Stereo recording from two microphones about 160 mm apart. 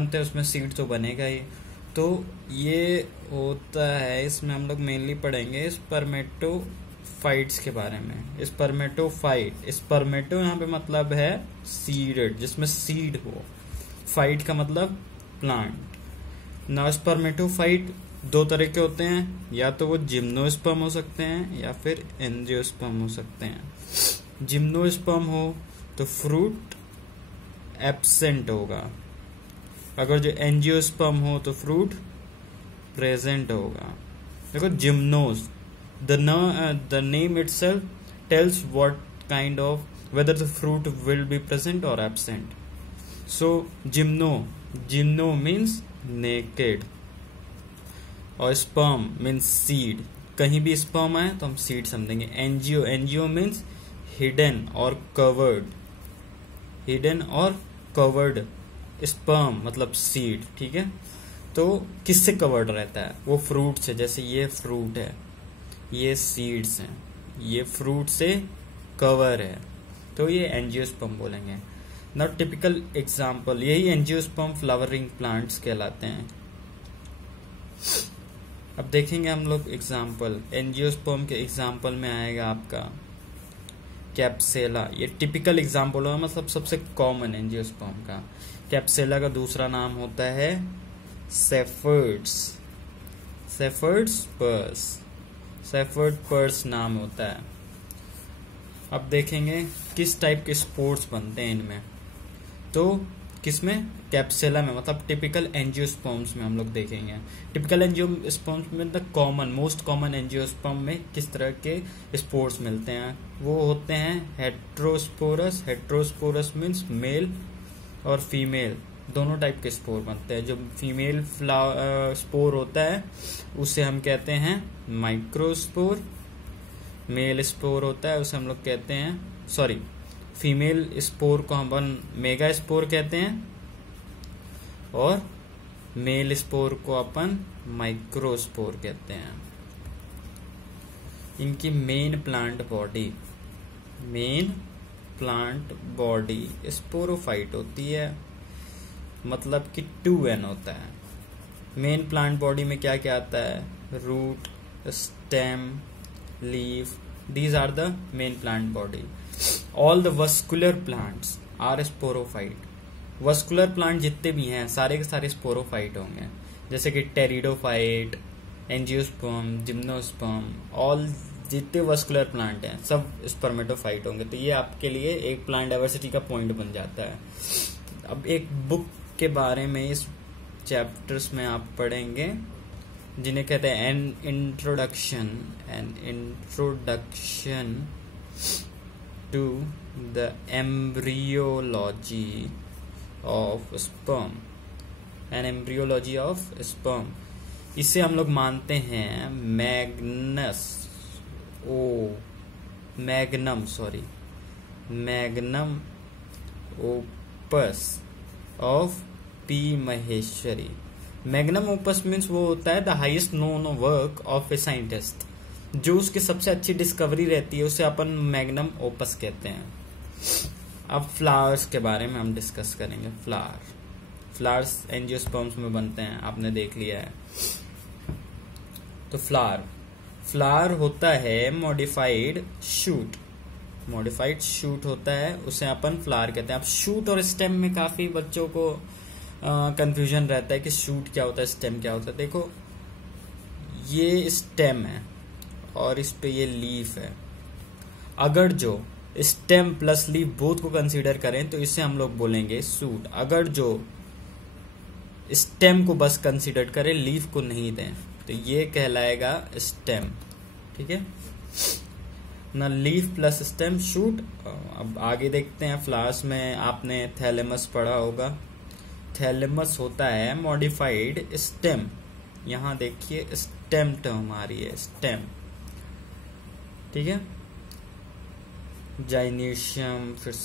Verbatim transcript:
बनते हैं उसमें सीड तो बनेगा ही। तो ये होता है, इसमें हम लोग मेनली पढ़ेंगे स्पर्मेटोफाइट्स के बारे में। स्पर्मेटोफाइट, स्पर्मेटो यहाँ पे मतलब है सीडेड, जिसमें सीड हो, फाइट का मतलब प्लांट। ना स्पर्मेटोफाइट दो तरह के होते हैं, या तो वो जिम्नोस्पर्म हो सकते हैं या फिर एंजियोस्पर्म हो सकते हैं। जिम्नोस्पर्म हो तो फ्रूट एब्सेंट होगा, अगर जो एंजियोस्पर्म हो तो फ्रूट प्रेजेंट होगा। देखो जिम्नोस, the the name itself tales what kind of whether the fruit will be present और एब्सेंट। सो जिम्नो, जिम्नो मीन्स नेकेड, और स्पर्म मीन्स सीड। कहीं भी स्पर्म आए तो हम सीड समझेंगे। एंजियो, एंजियो मीन्स हिडन और कवर्ड, हिडन और कवर्ड। स्पर्म मतलब सीड, ठीक है। तो किससे कवर्ड रहता है? वो फ्रूट से। जैसे ये फ्रूट है, ये सीड्स हैं, ये फ्रूट से कवर है, तो ये एंजियोस्पर्म बोलेंगे। नॉट टिपिकल एग्जाम्पल, यही एंजियोस्पर्म फ्लावरिंग प्लांट्स कहलाते हैं। अब देखेंगे हम लोग एग्जाम्पल। एंजियोस्पर्म के एग्जाम्पल में आएगा आपका कैप्सेला, ये टिपिकल एग्जाम्पल है, मतलब सबसे कॉमन एंजियोस्पर्म का। कैप्सेला का दूसरा नाम होता है Shepherd's, Shepherd's purse, shepherd purse नाम होता है। अब देखेंगे किस टाइप के स्पोर्स बनते हैं इनमें। तो किसमें? कैप्सेला में, मतलब टिपिकल एंजियोस्पर्म्स में हम लोग देखेंगे। टिपिकल एंजियोस्पर्म्स में the common, most common angiosperm में किस तरह के स्पोर्स मिलते हैं? वो होते हैं हेट्रोस्पोरस, हेट्रोस्पोरस मीन्स मेल और फीमेल, दोनों टाइप के स्पोर बनते हैं। जो फीमेल स्पोर होता है उसे हम कहते हैं माइक्रोस्पोर, मेल स्पोर होता है उसे हम लोग कहते हैं, सॉरी फीमेल स्पोर को हम मेगा स्पोर कहते हैं, और मेल स्पोर को अपन माइक्रोस्पोर कहते हैं। इनकी main plant body, main plant body sporophyte होती है, मतलब कि टू एन होता है। मेन प्लांट बॉडी में क्या क्या आता है? Root, stem, leaf, these are the main plant body. All the vascular plants are sporophyte. vascular plant जितने भी हैं सारे के सारे स्पोरोफाइट होंगे, जैसे कि टेरिडोफाइट, एंजियोस्पर्म, जिम्नोस्पर्म, ऑल जितने वस्कुलर प्लांट हैं सब स्पर्मेटोफाइट होंगे। तो ये आपके लिए एक प्लांट डाइवर्सिटी का पॉइंट बन जाता है। अब एक बुक के बारे में इस चैप्टर्स में आप पढ़ेंगे जिन्हें कहते हैं an introduction, an introduction to the embryology of sperm, N embryology of sperm. इसे हम लोग मानते हैं Magnus O magnum sorry magnum opus of P Maheshwari. Magnum opus means वो होता है the highest known work of a scientist, जो उसकी सबसे अच्छी डिस्कवरी रहती है उसे अपन मैग्नम ओपस कहते हैं। अब फ्लावर्स के बारे में हम डिस्कस करेंगे। फ्लावर फ्लावर्स एंजियोस्पर्म्स में बनते हैं, आपने देख लिया है। तो फ्लावर फ्लावर होता है मॉडिफाइड शूट, मॉडिफाइड शूट होता है, उसे अपन फ्लावर कहते हैं। अब शूट और स्टेम में काफी बच्चों को कंफ्यूजन रहता है कि शूट क्या होता है, स्टेम क्या होता है। देखो ये स्टेम है और इस पे ये लीफ है। अगर जो स्टेम प्लस लीफ बोथ को कंसीडर करें तो इसे हम लोग बोलेंगे शूट। अगर जो स्टेम को बस कंसीडर करें, लीफ को नहीं दें, तो ये कहलाएगा स्टेम। ठीक है ना, लीफ प्लस स्टेम शूट। अब आगे देखते हैं। फ्लावर्स में आपने थैलेमस पढ़ा होगा। थैलेमस होता है मॉडिफाइड स्टेम। यहां देखिए स्टेम टर्म आ रही है, स्टेम। ठीक है, जाइनेशियम, फिर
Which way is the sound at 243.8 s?
70° left (ahead or behind).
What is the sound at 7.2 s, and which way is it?
Speech, 75° left (ahead or behind).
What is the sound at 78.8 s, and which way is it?
Speech, 85° left.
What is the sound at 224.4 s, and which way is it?
Speech, 80° left.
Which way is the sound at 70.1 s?
75° left (ahead or behind).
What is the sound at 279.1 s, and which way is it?
Speech, 90° left.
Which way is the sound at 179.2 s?
80° left.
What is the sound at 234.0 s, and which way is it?
Speech, 70° left (ahead or behind).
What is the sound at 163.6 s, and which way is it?
Speech, 75° left (ahead or behind).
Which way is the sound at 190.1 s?
80° left.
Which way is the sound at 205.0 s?
70° left (ahead or behind).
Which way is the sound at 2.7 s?
75° left (ahead or behind).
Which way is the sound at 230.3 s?
75° left (ahead or behind).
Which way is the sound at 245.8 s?
75° left (ahead or behind).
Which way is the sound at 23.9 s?
80° left.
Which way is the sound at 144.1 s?
85° left.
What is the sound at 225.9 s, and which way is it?
Speech, 80° left.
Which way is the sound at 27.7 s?
80° left.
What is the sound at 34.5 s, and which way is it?
Speech, 90° left.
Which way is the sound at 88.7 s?
75° left (ahead or behind).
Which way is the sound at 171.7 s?
75° left (ahead or behind).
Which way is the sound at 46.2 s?
75° left (ahead or behind).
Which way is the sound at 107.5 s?
75° left (ahead or behind).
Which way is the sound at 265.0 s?
85° left.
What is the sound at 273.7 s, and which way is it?
Speech, 75° left (ahead or behind).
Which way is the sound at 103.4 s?
80° left.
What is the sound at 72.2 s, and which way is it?
Speech, 80° left.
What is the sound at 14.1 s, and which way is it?
Speech, 75° left (ahead or behind).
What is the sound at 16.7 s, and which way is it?
Speech, 90° left.